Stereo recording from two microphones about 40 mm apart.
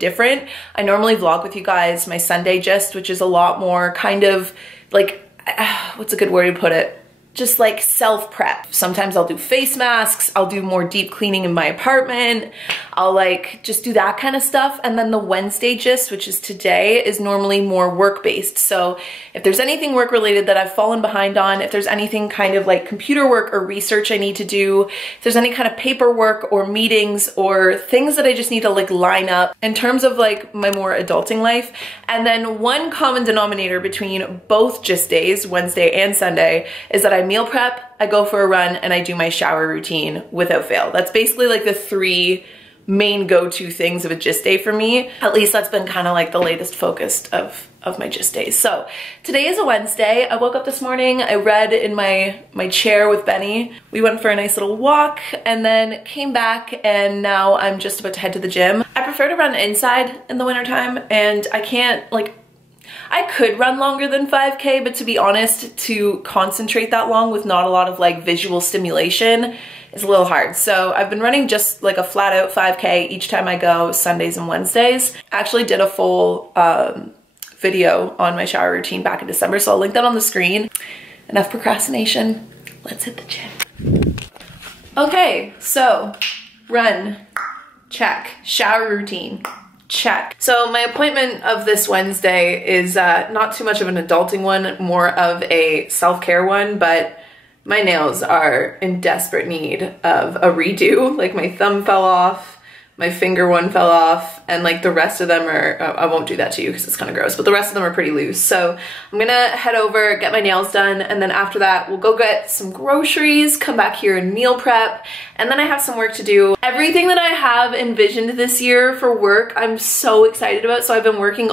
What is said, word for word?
different. I normally vlog with you guys my Sunday gist, which is a lot more kind of like, uh, what's a good word to put it? Just like self-prep. Sometimes I'll do face masks, I'll do more deep cleaning in my apartment, I'll like just do that kind of stuff. And then the Wednesday gist, which is today, is normally more work-based. So if there's anything work-related that I've fallen behind on, if there's anything kind of like computer work or research I need to do, if there's any kind of paperwork or meetings or things that I just need to like line up in terms of like my more adulting life. And then one common denominator between both gist days, Wednesday and Sunday, is that I meal prep, I go for a run, and I do my shower routine without fail. That's basically like the three main go-to things of a gist day for me. At least that's been kind of like the latest focus of of my gist days. So today is a Wednesday. I woke up this morning, I read in my my chair with Benny. We went for a nice little walk and then came back, and now I'm just about to head to the gym. I prefer to run inside in the wintertime, and I can't like I could run longer than five K, but to be honest, to concentrate that long with not a lot of like visual stimulation is a little hard. So I've been running just like a flat out five K each time I go, Sundays and Wednesdays. I actually did a full um, video on my shower routine back in December, so I'll link that on the screen. Enough procrastination, let's hit the gym. Okay, so run, check. Shower routine, check. So my appointment of this Wednesday is uh, not too much of an adulting one, more of a self-care one, but my nails are in desperate need of a redo. Like my thumb fell off, my finger one fell off, and like the rest of them are, oh, I won't do that to you because it's kind of gross, but the rest of them are pretty loose. So I'm gonna head over, get my nails done, and then after that we'll go get some groceries, come back here and meal prep, and then I have some work to do. Everything that I have envisioned this year for work, I'm so excited about. So I've been working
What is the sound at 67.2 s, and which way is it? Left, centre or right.
Speech, centre.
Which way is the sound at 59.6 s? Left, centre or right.
Left.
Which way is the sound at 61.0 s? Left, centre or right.
Centre.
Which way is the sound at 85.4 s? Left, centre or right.
Centre.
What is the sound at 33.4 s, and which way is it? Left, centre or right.
Speech, centre.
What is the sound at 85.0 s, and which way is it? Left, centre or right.
Speech, centre.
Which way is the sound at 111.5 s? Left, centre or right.
Centre.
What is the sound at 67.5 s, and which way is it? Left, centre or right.
Speech, centre.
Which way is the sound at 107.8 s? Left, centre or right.
Centre.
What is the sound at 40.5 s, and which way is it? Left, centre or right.
Speech, centre.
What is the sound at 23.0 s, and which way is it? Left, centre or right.
A woman's voice, centre.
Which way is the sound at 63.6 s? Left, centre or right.
Centre.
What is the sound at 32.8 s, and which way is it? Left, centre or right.
Speech, left.